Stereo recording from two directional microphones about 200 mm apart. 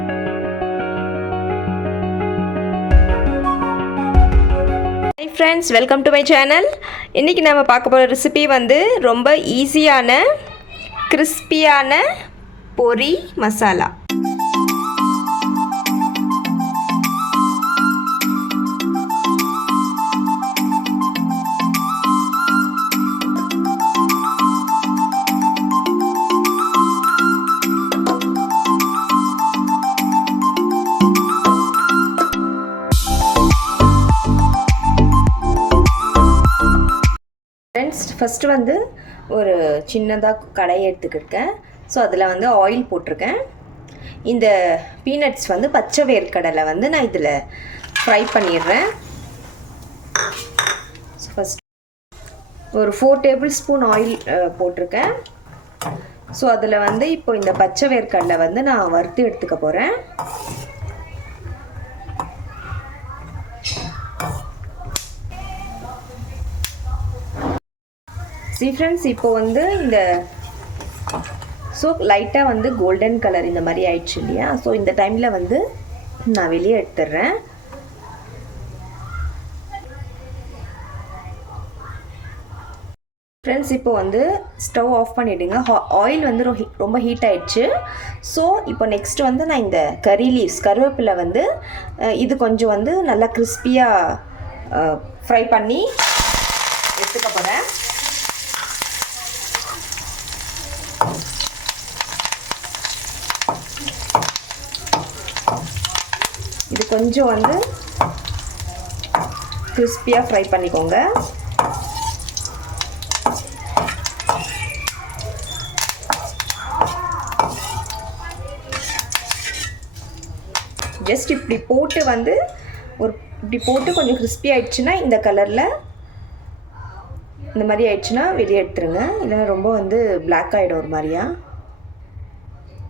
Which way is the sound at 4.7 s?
Centre (ahead or behind).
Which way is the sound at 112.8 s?
20° right (ahead or behind).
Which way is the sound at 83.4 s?
50° right (ahead or behind).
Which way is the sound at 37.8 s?
45° right (ahead or behind).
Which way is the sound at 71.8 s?
45° right (ahead or behind).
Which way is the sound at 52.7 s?
50° right (ahead or behind).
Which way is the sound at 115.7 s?
20° right (ahead or behind).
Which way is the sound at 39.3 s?
45° right (ahead or behind).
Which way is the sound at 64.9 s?
25° right (ahead or behind).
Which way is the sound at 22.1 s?
Centre (ahead or behind).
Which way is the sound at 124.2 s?
45° right (ahead or behind).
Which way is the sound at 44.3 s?
40° right (ahead or behind).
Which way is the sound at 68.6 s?
45° right (ahead or behind).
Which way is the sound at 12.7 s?
Centre (ahead or behind).